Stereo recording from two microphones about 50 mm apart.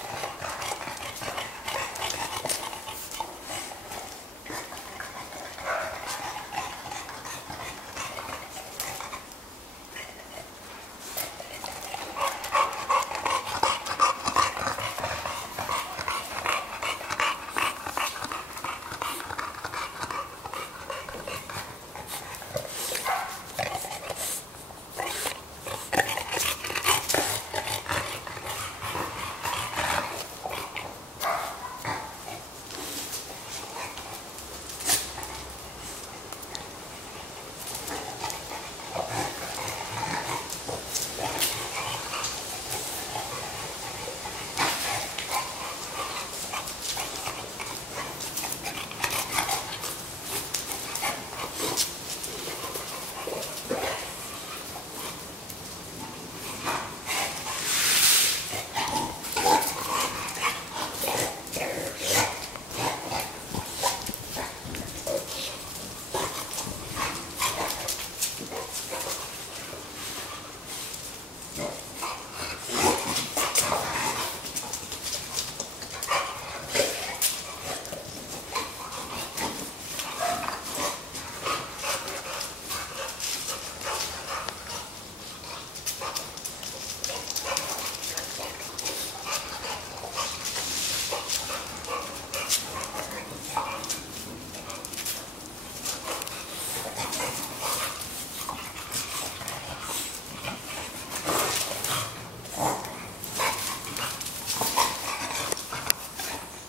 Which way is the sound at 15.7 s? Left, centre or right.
Right.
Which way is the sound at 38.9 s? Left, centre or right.
Centre.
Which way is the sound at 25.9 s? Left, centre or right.
Left.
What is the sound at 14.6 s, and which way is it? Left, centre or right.
Dog, right.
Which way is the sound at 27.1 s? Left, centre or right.
Centre.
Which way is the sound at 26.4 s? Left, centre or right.
Centre.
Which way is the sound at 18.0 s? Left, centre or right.
Left.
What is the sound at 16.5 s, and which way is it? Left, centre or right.
Dog, right.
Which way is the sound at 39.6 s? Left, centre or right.
Centre.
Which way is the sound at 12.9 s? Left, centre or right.
Centre.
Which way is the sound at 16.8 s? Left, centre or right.
Centre.